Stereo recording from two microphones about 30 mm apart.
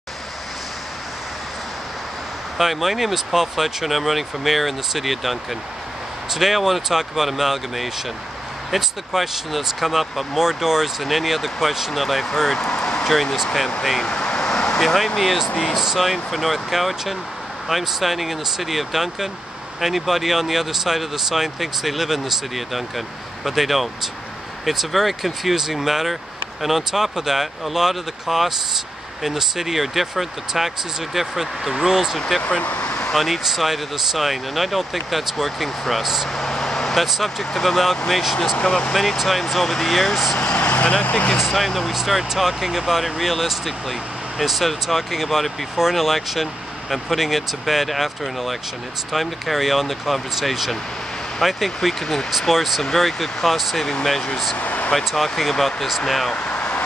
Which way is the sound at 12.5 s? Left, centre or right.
Centre.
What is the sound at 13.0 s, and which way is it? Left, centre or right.
Speech, centre.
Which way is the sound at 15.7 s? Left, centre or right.
Centre.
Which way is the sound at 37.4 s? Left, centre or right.
Centre.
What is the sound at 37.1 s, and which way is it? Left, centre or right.
Speech, centre.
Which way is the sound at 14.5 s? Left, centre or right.
Left.